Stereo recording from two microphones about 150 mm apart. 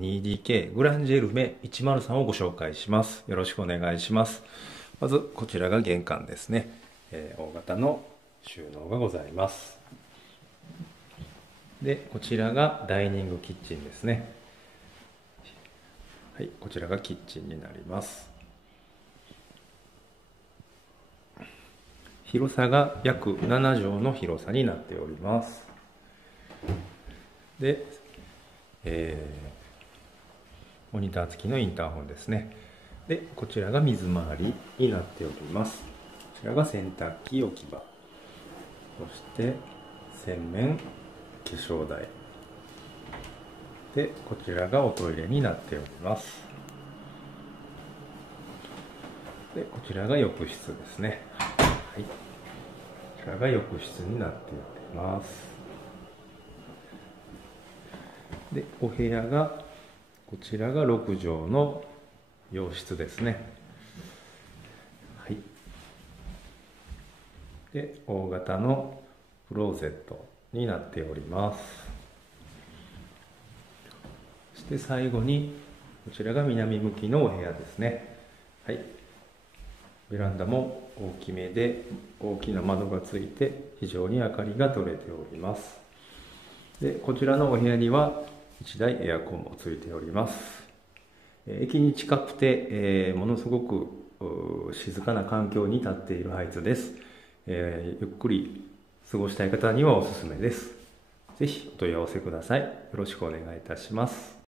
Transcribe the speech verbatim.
ツーディーケー グランジエルメいちまるさんをご紹介します。よろしくお願いします。まずこちらが玄関ですね。えー、大型の収納がございます。で、こちらがダイニングキッチンですね。はい、こちらがキッチンになります。広さが約ななじょうの広さになっております。で、えーモニター付きのインターホンですね。で、こちらが水回りになっております。こちらが洗濯機置き場。そして、洗面、化粧台。で、こちらがおトイレになっております。で、こちらが浴室ですね。はい。こちらが浴室になっております。で、お部屋が、こちらがろくじょうの洋室ですね。はい。で、大型のクローゼットになっております。そして最後に、こちらが南向きのお部屋ですね。はい。ベランダも大きめで、大きな窓がついて、非常に明かりが取れております。で、こちらのお部屋には、いちだいエアコンもついております。駅に近くて、えー、ものすごく静かな環境に立っている配置です。えー、ゆっくり過ごしたい方にはおすすめです。ぜひお問い合わせください。よろしくお願いいたします。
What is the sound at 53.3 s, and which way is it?
Speech, 5° left (ahead or behind).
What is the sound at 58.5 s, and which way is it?
Speech, 10° left (ahead or behind).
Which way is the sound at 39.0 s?
15° left (ahead or behind).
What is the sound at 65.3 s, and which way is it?
Speech, 10° left (ahead or behind).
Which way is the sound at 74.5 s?
5° left (ahead or behind).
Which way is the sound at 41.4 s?
20° left (ahead or behind).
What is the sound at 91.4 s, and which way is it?
Speech, 15° left (ahead or behind).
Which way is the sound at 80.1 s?
5° left (ahead or behind).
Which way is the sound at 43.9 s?
15° left (ahead or behind).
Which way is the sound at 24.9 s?
20° left (ahead or behind).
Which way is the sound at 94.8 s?
15° left (ahead or behind).